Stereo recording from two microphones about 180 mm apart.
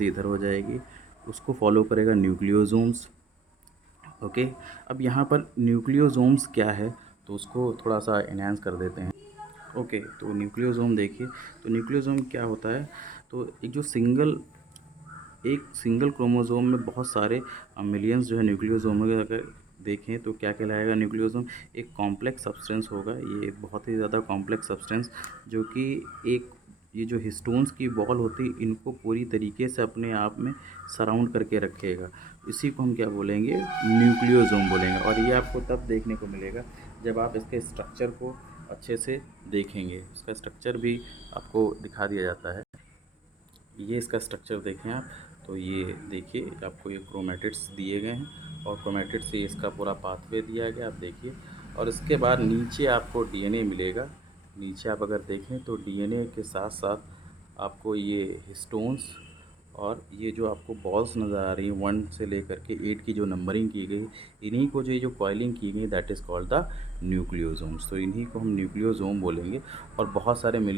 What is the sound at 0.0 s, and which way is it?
Speech, 45° right (ahead or behind).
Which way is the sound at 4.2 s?
45° right (ahead or behind).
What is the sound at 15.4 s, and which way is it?
Speech, 45° right (ahead or behind).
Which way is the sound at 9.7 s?
40° right (ahead or behind).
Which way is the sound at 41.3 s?
25° right (ahead or behind).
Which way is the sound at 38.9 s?
45° right (ahead or behind).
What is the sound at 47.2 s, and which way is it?
Speech, 35° right (ahead or behind).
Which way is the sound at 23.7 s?
45° right (ahead or behind).